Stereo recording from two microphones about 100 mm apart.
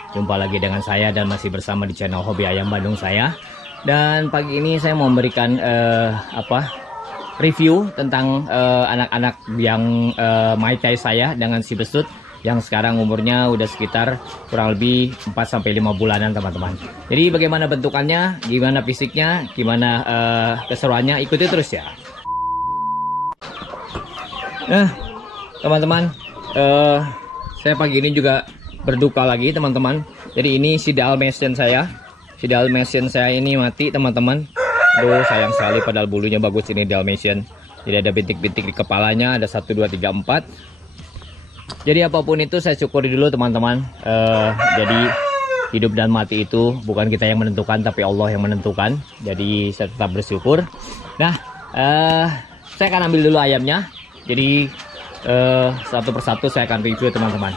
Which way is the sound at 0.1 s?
30° right (ahead or behind).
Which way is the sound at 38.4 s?
25° right (ahead or behind).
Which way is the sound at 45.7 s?
35° right (ahead or behind).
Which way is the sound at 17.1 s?
30° right (ahead or behind).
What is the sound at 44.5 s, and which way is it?
Chicken, centre (ahead or behind).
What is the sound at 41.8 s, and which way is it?
Speech, 25° right (ahead or behind).